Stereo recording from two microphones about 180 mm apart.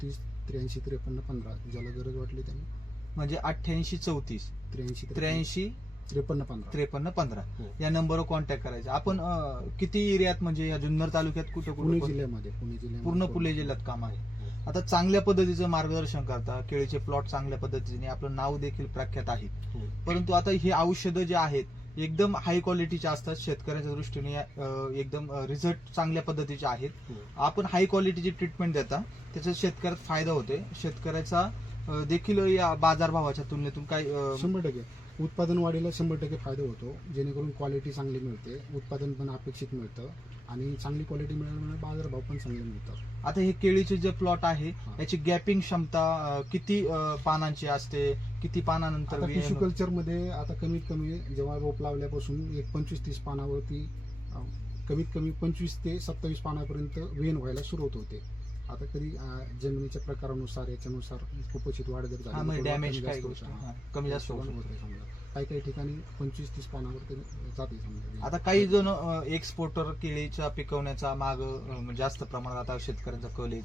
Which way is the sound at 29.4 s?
15° left (ahead or behind).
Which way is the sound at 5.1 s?
15° left (ahead or behind).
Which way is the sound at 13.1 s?
15° left (ahead or behind).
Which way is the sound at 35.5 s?
10° right (ahead or behind).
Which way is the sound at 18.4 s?
15° left (ahead or behind).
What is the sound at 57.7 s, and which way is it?
Speech, 15° right (ahead or behind).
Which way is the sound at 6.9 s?
20° left (ahead or behind).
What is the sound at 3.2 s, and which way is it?
A man's voice, 15° left (ahead or behind).